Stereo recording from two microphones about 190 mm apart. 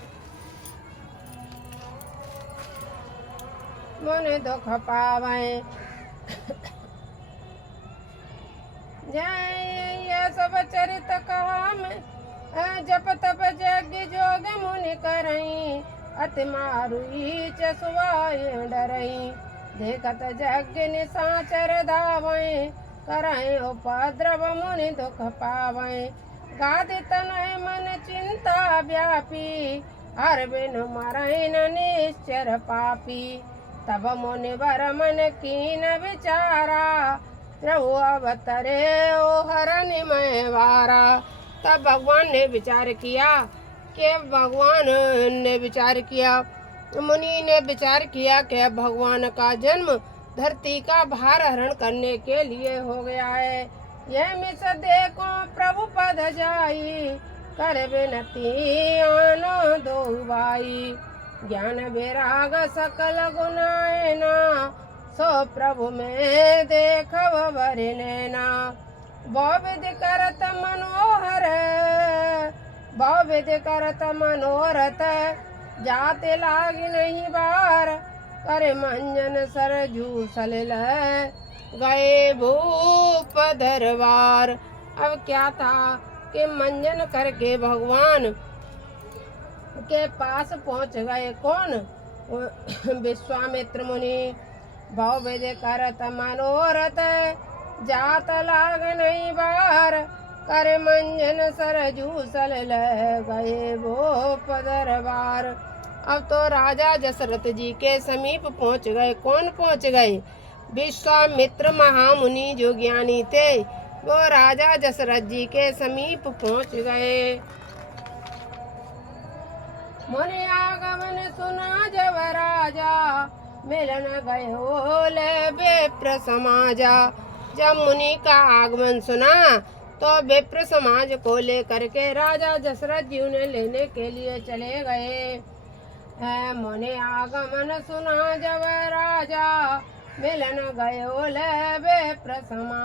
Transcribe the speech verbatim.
મને તો ખપાવાય जय सब चरित काम जप तप जग जोग मुनि करई अति मारुई चसुआए डरई देखत जग निसाचर धावई करई उपद्रव मुनि दुख पावई गादि तनय मन चिंता व्यापी हर बिन मरई न निश्चर पापी तब मुनि वर मन कीन विचारा प्रभु अवतरे ओ हरण में वारा। तब भगवान ने विचार किया कि भगवान ने विचार किया मुनि ने विचार किया कि भगवान का जन्म धरती का भार हरण करने के लिए हो गया है। यह मिस देखो प्रभु पद जाई कर विनती आनो दो भाई ज्ञान विराग सकल गुनाए ना सो प्रभु में देखव बरि नैना बहुविध करत मनोहर बहुविध करत मनोरथ जाते लाग नहीं बार करे मंजन सरजू सलिल गए भूप दरबार। अब क्या था कि मंजन करके भगवान के पास पहुंच गए कौन? विश्वामित्र मुनि। बहुविध करत मनोरथ जात लाग नहीं बार कर मंजन सरजू सलिल गए भूप दरबार। अब तो राजा दशरथ जी के समीप पहुंच गए। कौन पहुंच गए? विश्वामित्र महामुनि जो ज्ञानी थे वो राजा दशरथ जी के समीप पहुंच गए। मुनि आगमन सुना जब राजा मिलन गए ले विप्र समाजा। जब मुनि का आगमन सुना तो विप्र समाज को लेकर के राजा दशरथ जी उन्हें लेने के लिए चले गए। मुनि आगमन सुना जब राजा मिलन गए ले विप्र समाज।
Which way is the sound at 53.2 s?
15° left (ahead or behind).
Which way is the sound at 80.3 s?
20° left (ahead or behind).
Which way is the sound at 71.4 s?
15° left (ahead or behind).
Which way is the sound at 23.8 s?
15° left (ahead or behind).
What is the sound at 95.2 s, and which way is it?
A woman's voice, 20° left (ahead or behind).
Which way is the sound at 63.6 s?
15° left (ahead or behind).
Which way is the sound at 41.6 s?
35° left (ahead or behind).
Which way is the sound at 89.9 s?
15° left (ahead or behind).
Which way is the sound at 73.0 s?
15° left (ahead or behind).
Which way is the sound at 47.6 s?
25° left (ahead or behind).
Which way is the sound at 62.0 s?
25° left (ahead or behind).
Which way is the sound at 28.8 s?
15° left (ahead or behind).